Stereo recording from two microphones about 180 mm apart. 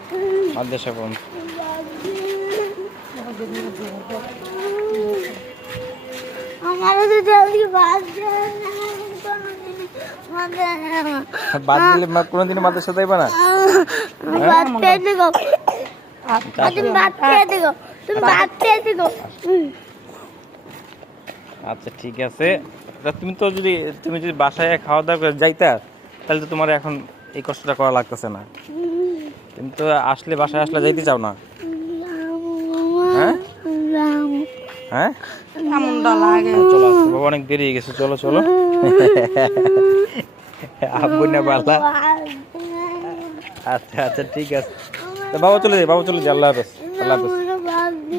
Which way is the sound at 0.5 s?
35° left (ahead or behind).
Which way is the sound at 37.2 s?
40° left (ahead or behind).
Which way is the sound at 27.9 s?
15° left (ahead or behind).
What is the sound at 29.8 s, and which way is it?
Speech, 35° left (ahead or behind).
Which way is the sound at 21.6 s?
40° left (ahead or behind).